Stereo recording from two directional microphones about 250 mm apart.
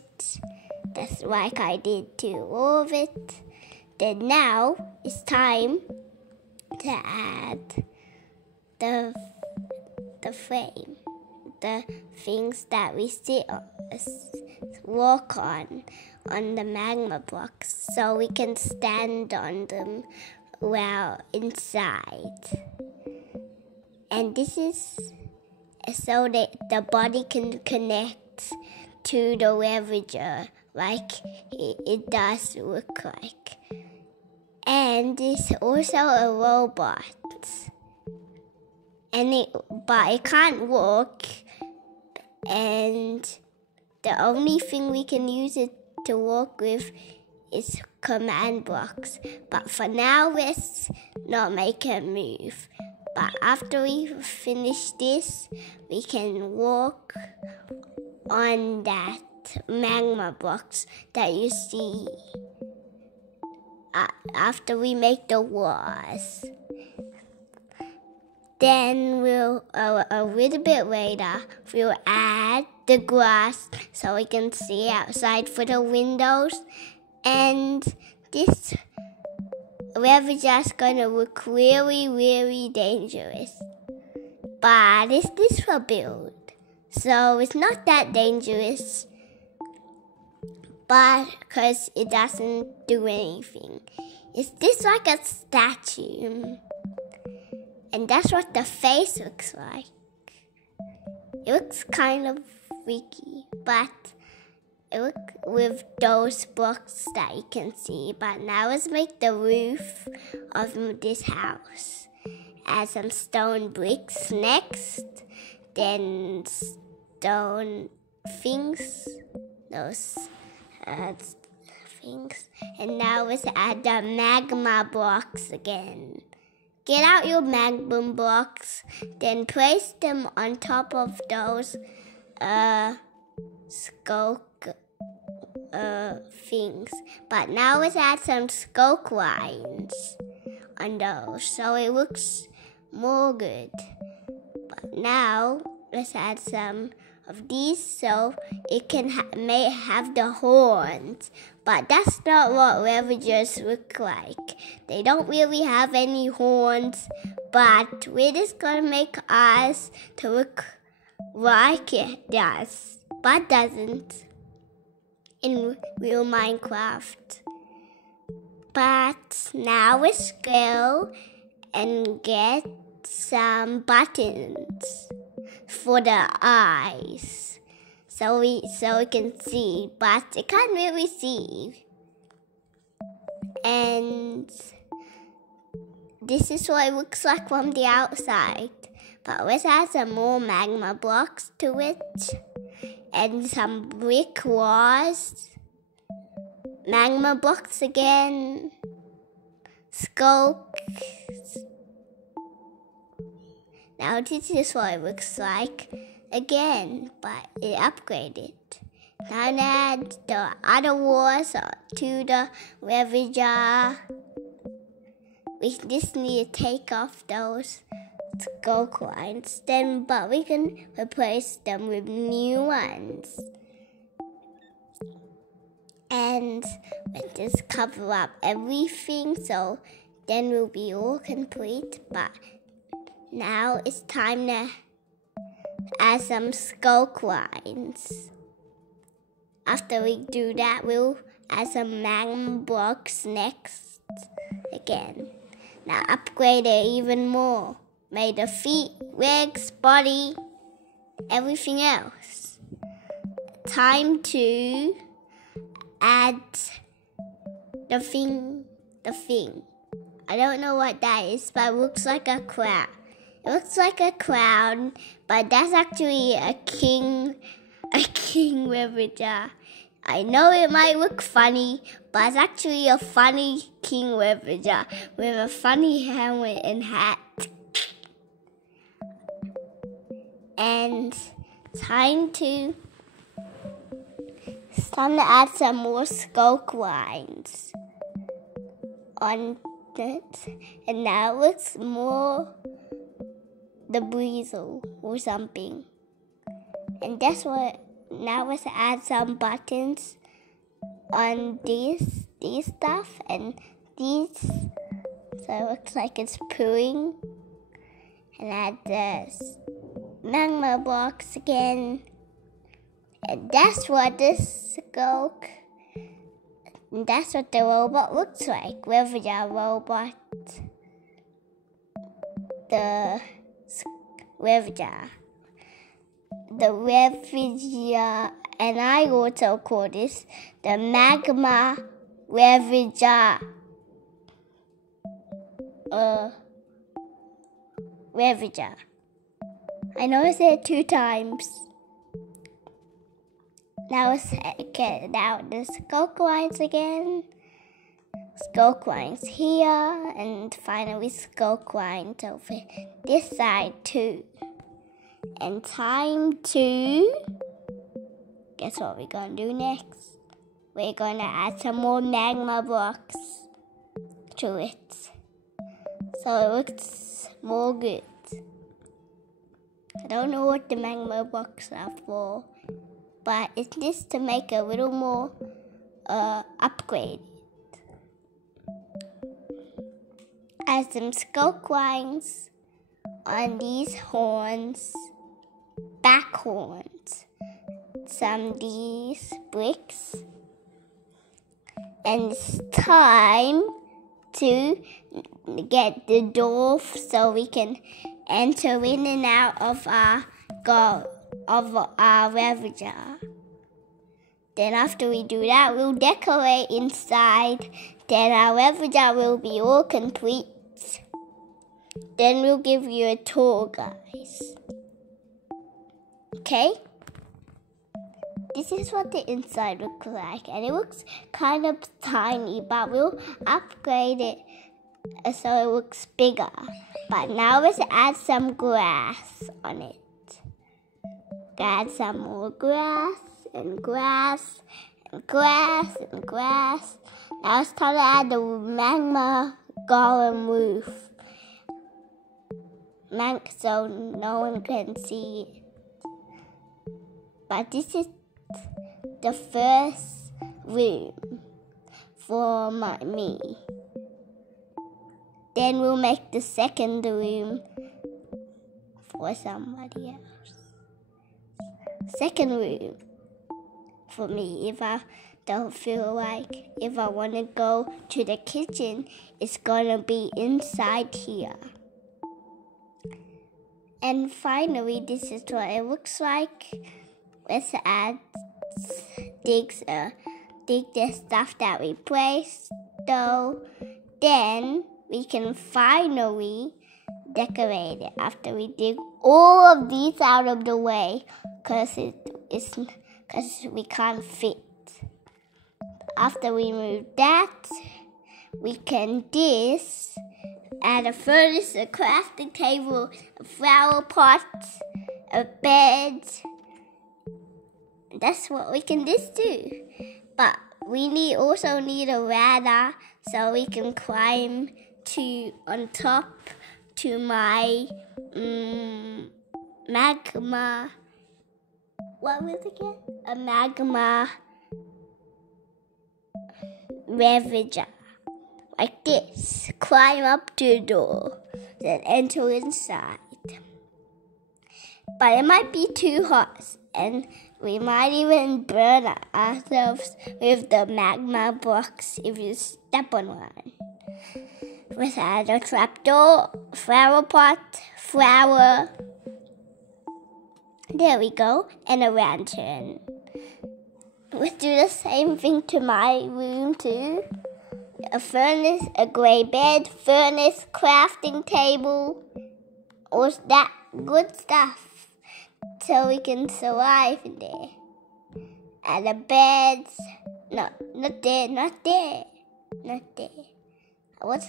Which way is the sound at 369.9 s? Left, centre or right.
Right.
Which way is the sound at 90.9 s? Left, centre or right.
Right.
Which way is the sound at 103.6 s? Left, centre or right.
Right.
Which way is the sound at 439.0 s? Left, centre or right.
Centre.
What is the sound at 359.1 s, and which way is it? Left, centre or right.
A woman's voice, right.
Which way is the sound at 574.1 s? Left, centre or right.
Right.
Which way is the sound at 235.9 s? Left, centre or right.
Right.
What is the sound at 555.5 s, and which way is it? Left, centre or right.
A woman's voice, centre.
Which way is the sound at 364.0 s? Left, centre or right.
Centre.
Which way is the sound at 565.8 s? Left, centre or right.
Right.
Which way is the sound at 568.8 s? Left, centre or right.
Right.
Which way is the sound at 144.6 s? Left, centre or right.
Right.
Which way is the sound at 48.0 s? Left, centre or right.
Right.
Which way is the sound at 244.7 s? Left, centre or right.
Right.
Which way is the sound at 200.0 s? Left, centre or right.
Right.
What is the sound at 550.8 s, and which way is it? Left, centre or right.
A woman's voice, right.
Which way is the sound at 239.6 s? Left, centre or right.
Right.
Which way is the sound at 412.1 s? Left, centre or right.
Right.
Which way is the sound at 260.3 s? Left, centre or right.
Right.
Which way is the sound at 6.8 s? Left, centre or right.
Right.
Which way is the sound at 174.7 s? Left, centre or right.
Right.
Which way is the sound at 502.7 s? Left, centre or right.
Right.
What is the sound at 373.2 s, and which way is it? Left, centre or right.
A woman's voice, right.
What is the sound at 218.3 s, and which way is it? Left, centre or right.
A woman's voice, right.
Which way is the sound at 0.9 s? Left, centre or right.
Right.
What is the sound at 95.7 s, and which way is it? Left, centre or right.
Speech, right.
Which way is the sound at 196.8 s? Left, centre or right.
Right.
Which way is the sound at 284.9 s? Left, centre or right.
Centre.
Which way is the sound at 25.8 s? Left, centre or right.
Right.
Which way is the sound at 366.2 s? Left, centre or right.
Right.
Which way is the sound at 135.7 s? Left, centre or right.
Right.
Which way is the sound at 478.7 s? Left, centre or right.
Right.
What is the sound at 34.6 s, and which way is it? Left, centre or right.
A woman's voice, right.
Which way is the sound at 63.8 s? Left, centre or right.
Right.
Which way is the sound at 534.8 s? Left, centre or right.
Right.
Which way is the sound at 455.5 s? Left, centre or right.
Right.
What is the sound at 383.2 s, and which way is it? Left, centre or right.
A woman's voice, right.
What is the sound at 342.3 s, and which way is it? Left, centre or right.
Finger snapping, right.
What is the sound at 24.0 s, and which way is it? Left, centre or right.
A woman's voice, right.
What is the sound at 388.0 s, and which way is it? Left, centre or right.
Speech, right.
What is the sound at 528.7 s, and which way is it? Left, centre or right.
A woman's voice, right.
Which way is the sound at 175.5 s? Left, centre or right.
Right.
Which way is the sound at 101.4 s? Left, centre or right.
Right.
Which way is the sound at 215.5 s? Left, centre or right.
Right.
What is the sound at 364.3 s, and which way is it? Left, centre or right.
A woman's voice, right.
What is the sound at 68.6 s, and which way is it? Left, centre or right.
Speech, right.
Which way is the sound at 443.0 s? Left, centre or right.
Right.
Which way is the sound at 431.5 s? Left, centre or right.
Right.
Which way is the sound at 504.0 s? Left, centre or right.
Right.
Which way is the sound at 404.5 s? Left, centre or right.
Right.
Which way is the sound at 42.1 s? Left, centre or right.
Right.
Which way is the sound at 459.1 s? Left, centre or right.
Right.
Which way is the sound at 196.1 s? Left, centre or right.
Centre.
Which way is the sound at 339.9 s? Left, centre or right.
Right.